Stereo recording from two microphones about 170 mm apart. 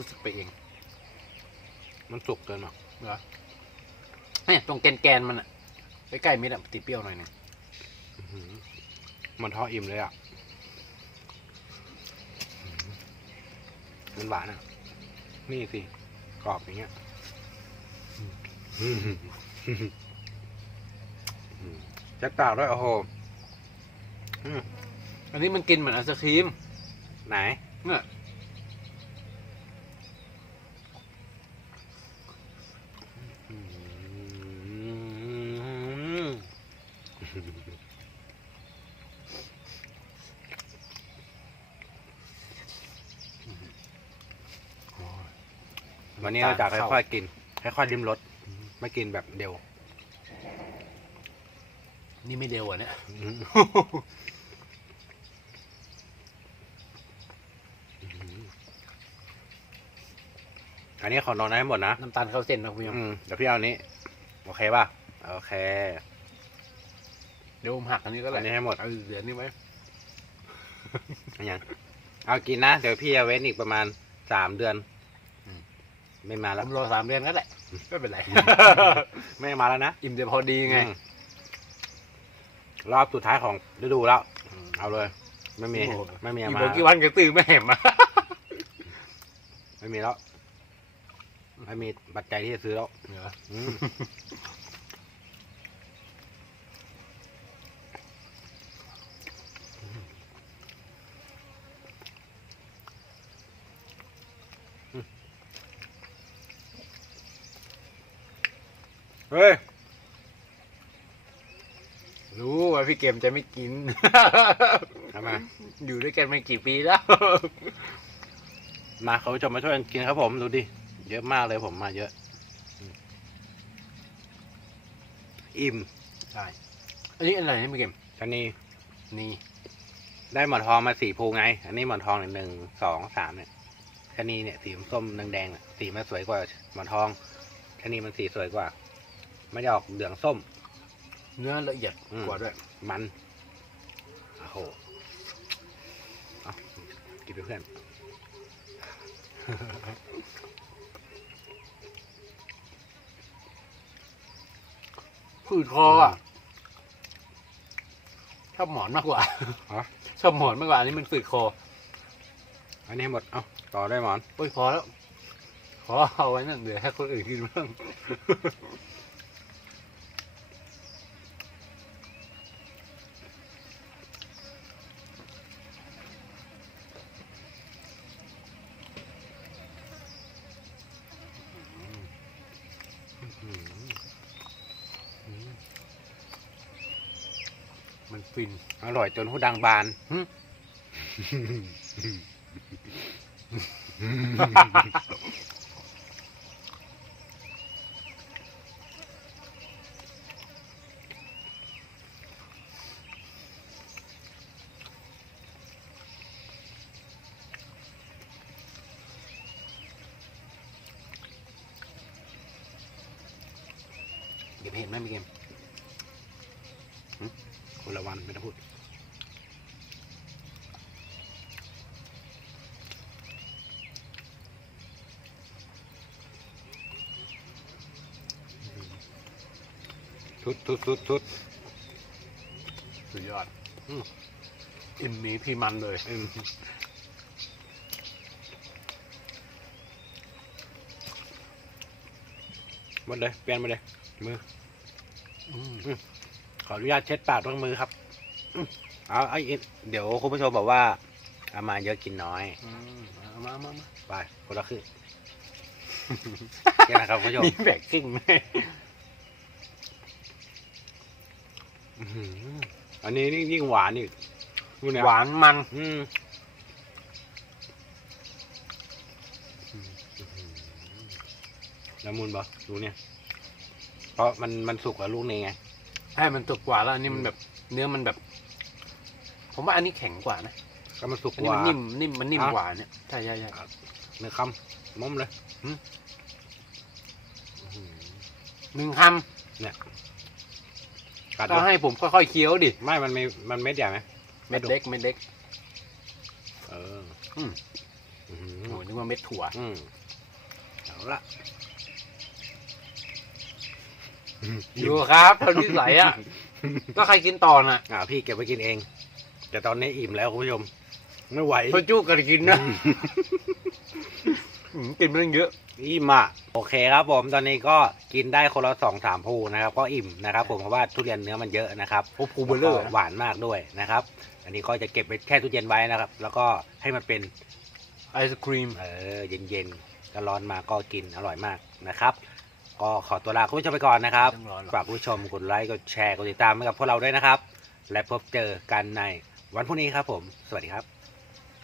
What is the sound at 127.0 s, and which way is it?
Speech, 20° left (ahead or behind).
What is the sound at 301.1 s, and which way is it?
Speech, 15° right (ahead or behind).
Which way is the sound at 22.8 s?
10° right (ahead or behind).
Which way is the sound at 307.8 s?
10° right (ahead or behind).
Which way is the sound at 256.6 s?
15° left (ahead or behind).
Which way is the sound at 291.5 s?
15° left (ahead or behind).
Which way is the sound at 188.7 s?
10° right (ahead or behind).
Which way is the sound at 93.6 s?
20° left (ahead or behind).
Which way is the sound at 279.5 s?
15° left (ahead or behind).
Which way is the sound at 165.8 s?
20° left (ahead or behind).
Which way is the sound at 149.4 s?
20° left (ahead or behind).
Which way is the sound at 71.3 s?
10° right (ahead or behind).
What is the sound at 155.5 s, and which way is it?
Speech, 15° left (ahead or behind).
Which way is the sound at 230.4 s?
10° right (ahead or behind).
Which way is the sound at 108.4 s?
10° right (ahead or behind).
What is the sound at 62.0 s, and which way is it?
Speech, 20° left (ahead or behind).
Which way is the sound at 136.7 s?
10° right (ahead or behind).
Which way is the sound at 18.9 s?
15° right (ahead or behind).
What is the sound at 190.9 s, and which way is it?
Speech, 10° right (ahead or behind).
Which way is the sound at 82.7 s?
10° right (ahead or behind).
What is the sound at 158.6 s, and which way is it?
Speech, 20° left (ahead or behind).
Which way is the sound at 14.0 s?
10° right (ahead or behind).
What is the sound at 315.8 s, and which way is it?
Speech, 15° right (ahead or behind).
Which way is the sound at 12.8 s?
10° right (ahead or behind).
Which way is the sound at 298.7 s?
15° left (ahead or behind).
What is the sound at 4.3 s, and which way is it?
Speech, 20° left (ahead or behind).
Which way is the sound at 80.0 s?
20° left (ahead or behind).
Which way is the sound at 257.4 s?
15° left (ahead or behind).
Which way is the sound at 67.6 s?
20° left (ahead or behind).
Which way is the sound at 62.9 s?
10° right (ahead or behind).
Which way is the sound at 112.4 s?
15° left (ahead or behind).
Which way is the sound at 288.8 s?
15° left (ahead or behind).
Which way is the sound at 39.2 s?
15° left (ahead or behind).